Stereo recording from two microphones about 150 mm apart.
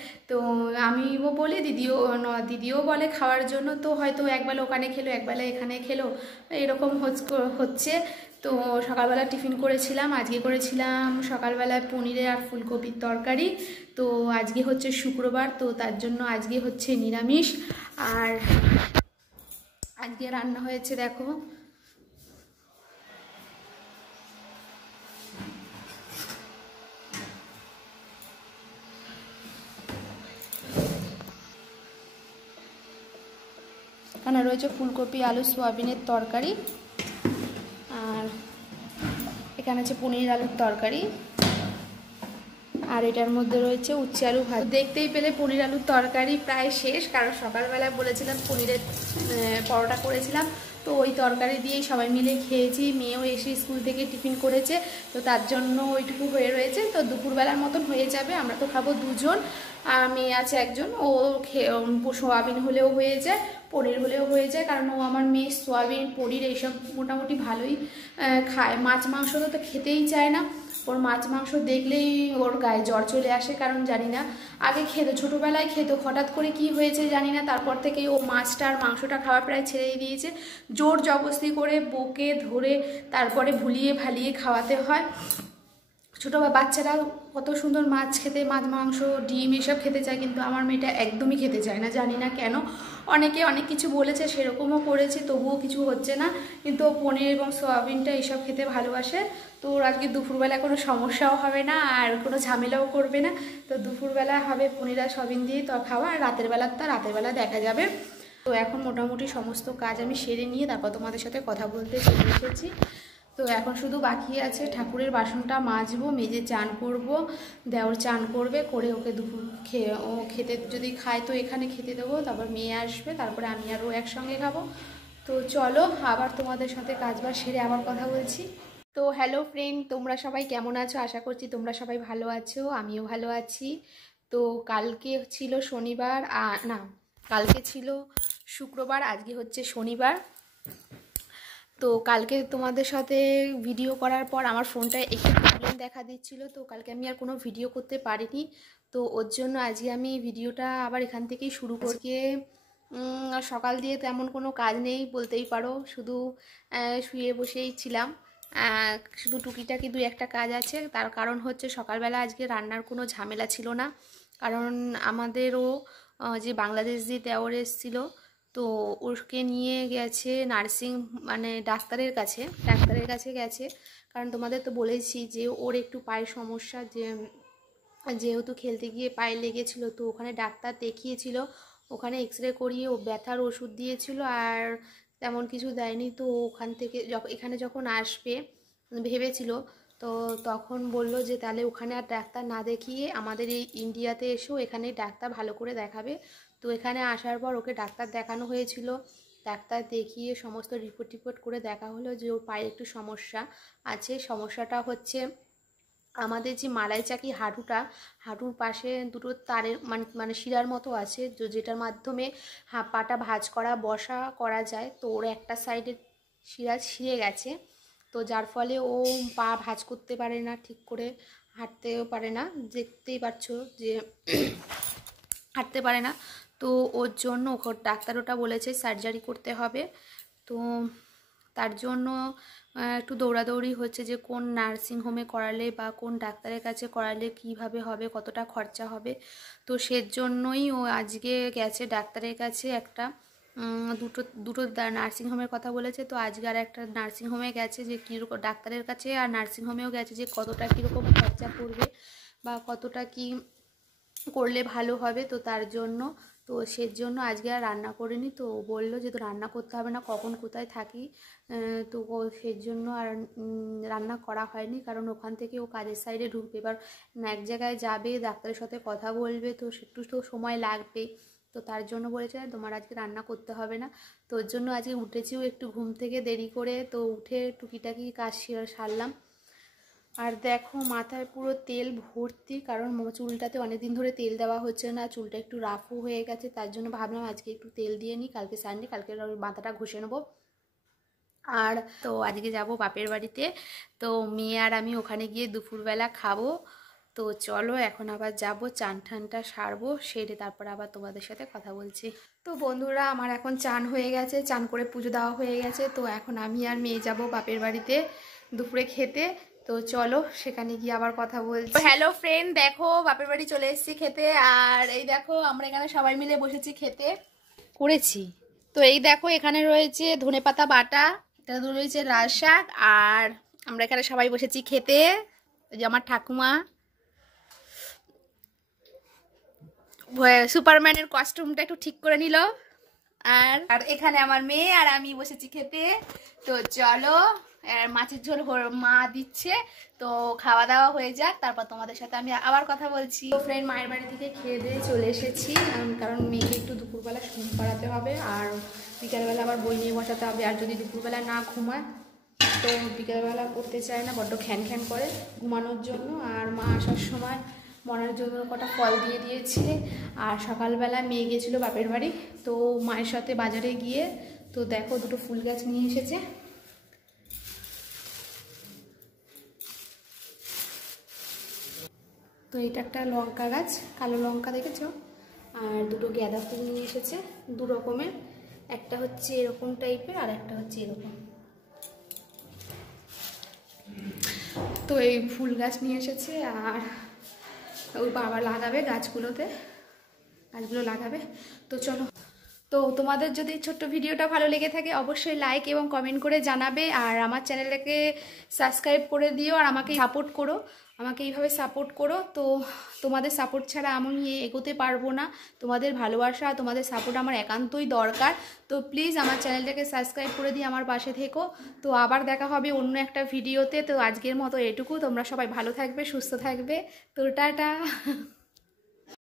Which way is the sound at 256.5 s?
10° right (ahead or behind).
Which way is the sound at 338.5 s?
5° right (ahead or behind).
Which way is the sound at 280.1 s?
5° right (ahead or behind).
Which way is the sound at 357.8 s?
15° left (ahead or behind).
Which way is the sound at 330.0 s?
Centre (ahead or behind).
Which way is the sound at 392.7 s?
5° left (ahead or behind).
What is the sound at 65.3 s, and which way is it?
A woman's voice, centre (ahead or behind).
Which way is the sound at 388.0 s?
5° left (ahead or behind).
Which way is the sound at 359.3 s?
Centre (ahead or behind).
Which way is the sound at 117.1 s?
Centre (ahead or behind).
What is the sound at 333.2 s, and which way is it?
Speech, 30° right (ahead or behind).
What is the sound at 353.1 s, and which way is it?
A woman's voice, centre (ahead or behind).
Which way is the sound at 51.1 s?
5° left (ahead or behind).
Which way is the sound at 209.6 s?
5° right (ahead or behind).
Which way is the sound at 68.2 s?
5° left (ahead or behind).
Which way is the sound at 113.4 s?
10° left (ahead or behind).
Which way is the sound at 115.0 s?
5° right (ahead or behind).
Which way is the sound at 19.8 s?
5° left (ahead or behind).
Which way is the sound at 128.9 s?
5° right (ahead or behind).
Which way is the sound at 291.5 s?
5° right (ahead or behind).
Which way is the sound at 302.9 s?
Centre (ahead or behind).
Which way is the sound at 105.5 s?
Centre (ahead or behind).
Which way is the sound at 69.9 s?
Centre (ahead or behind).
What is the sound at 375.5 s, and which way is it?
A woman's voice, 35° left (ahead or behind).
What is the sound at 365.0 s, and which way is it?
A woman's voice, 20° left (ahead or behind).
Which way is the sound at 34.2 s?
5° left (ahead or behind).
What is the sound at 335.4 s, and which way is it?
A woman's voice, 30° right (ahead or behind).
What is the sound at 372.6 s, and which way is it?
A woman's voice, 15° left (ahead or behind).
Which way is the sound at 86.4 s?
Centre (ahead or behind).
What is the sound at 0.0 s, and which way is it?
A woman's voice, centre (ahead or behind).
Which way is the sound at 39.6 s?
5° left (ahead or behind).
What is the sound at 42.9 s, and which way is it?
A woman's voice, centre (ahead or behind).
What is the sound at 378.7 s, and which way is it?
A woman's voice, 25° left (ahead or behind).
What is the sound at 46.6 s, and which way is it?
A woman's voice, 5° left (ahead or behind).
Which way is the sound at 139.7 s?
5° left (ahead or behind).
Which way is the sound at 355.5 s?
5° right (ahead or behind).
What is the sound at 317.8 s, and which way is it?
A woman's voice, centre (ahead or behind).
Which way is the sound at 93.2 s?
Centre (ahead or behind).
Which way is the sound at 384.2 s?
5° right (ahead or behind).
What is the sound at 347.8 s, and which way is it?
A woman's voice, 5° right (ahead or behind).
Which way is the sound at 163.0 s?
Centre (ahead or behind).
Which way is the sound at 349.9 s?
5° left (ahead or behind).